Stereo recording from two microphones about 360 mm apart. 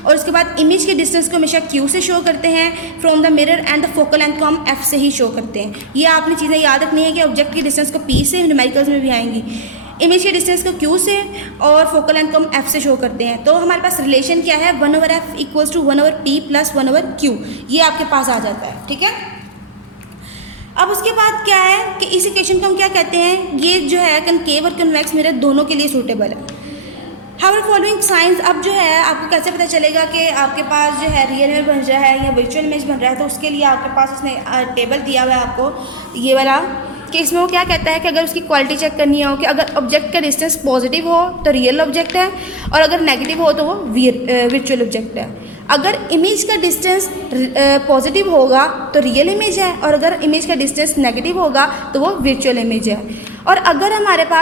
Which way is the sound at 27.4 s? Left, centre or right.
Centre.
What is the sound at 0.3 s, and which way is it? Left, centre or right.
A woman's voice, centre.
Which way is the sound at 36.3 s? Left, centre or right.
Centre.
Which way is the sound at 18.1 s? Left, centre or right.
Centre.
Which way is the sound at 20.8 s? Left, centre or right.
Centre.